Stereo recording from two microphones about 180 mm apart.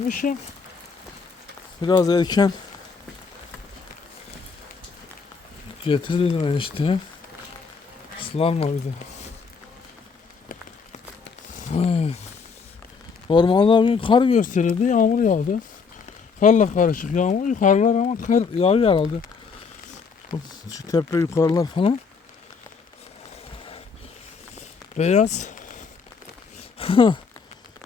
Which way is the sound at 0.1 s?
50° left (ahead or behind).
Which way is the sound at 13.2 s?
25° left (ahead or behind).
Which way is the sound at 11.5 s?
40° left (ahead or behind).